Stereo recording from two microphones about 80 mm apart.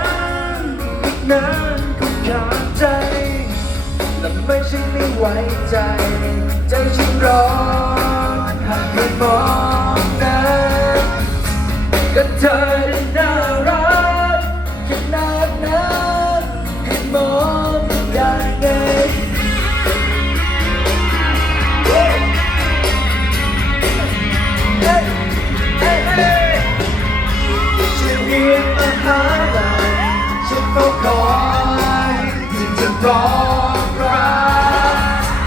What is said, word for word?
อีกนานก็ขาดใจและไม่ใช่ไม่ไว้ใจใจฉันร้อนหากไม่มองนะก็เธอได้น่ารักขนาดนั้นให้มองได้ไงฉันเรียนมหาลัยฉันเฝ้าคอยที่จะรอ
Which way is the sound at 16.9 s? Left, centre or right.
Left.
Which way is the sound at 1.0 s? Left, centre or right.
Left.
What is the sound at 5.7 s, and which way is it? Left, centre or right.
Music, left.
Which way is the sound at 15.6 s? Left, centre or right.
Left.